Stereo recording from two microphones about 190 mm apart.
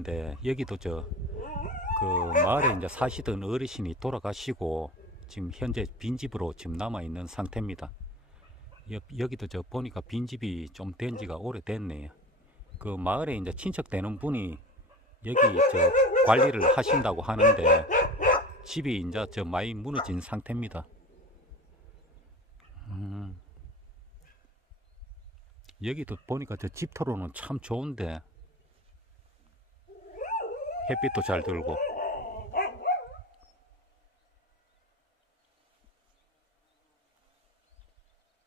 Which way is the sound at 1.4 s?
45° left (ahead or behind).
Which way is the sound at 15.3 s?
40° left (ahead or behind).